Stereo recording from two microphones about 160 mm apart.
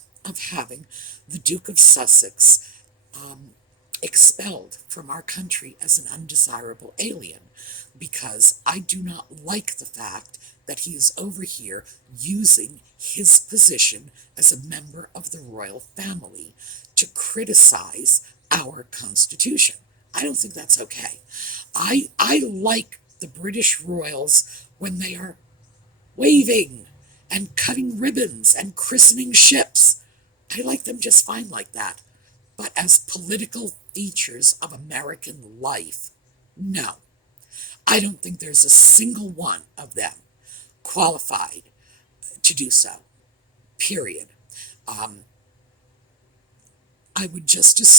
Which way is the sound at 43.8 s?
60° right (ahead or behind).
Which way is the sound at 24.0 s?
60° right (ahead or behind).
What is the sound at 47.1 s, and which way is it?
Speech, 60° right (ahead or behind).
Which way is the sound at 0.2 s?
60° right (ahead or behind).